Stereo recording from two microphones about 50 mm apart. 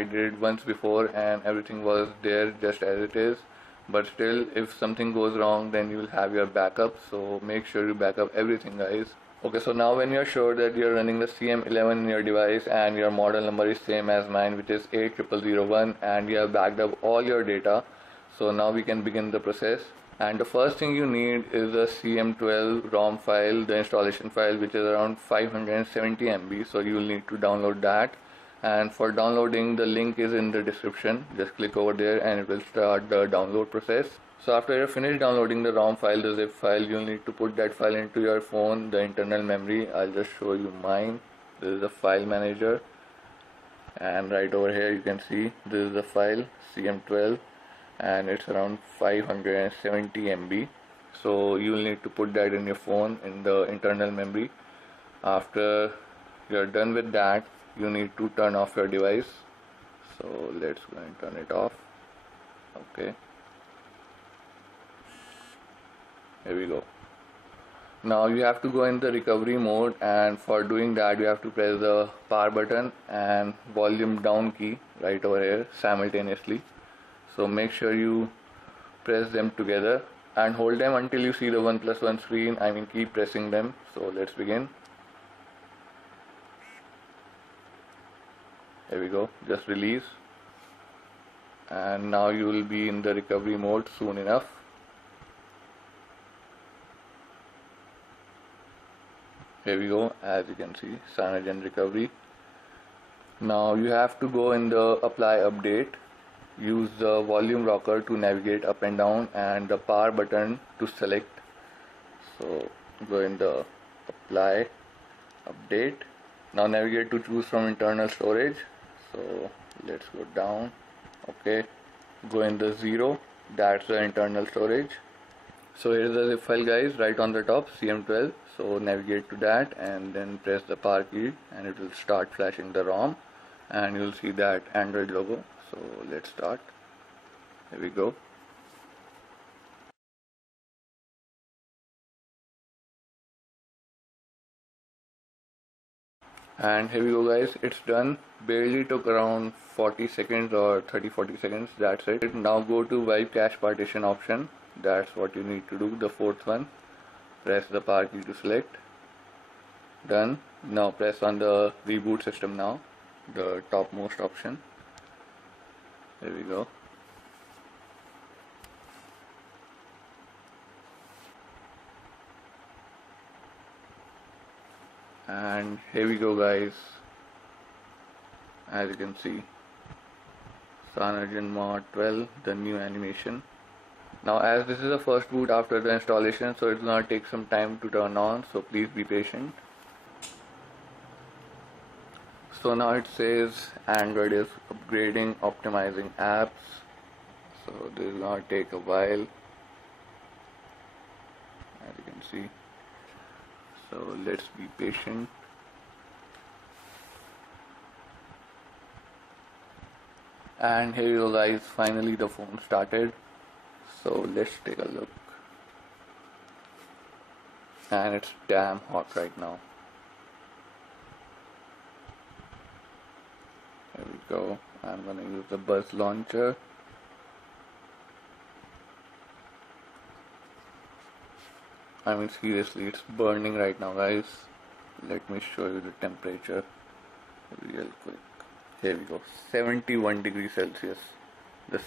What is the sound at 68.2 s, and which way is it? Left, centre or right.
Speech, right.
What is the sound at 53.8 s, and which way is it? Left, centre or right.
Speech, right.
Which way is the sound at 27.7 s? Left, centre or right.
Right.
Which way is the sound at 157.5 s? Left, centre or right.
Right.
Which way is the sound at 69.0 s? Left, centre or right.
Right.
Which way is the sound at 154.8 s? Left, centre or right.
Right.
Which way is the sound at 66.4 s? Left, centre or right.
Right.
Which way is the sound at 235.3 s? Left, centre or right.
Right.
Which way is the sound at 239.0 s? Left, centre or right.
Right.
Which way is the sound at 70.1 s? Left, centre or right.
Right.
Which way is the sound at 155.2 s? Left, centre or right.
Right.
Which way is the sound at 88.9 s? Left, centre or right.
Right.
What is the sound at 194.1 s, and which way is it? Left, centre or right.
Speech, right.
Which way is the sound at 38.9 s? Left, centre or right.
Right.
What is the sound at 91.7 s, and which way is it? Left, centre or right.
Speech, right.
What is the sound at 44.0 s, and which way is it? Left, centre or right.
Speech, right.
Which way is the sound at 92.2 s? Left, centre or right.
Right.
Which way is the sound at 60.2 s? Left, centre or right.
Centre.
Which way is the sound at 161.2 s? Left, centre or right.
Right.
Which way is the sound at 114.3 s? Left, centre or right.
Right.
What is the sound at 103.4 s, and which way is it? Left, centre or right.
Speech, right.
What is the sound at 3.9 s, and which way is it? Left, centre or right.
Speech, right.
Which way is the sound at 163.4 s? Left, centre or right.
Right.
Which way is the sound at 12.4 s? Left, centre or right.
Right.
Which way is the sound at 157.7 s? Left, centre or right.
Right.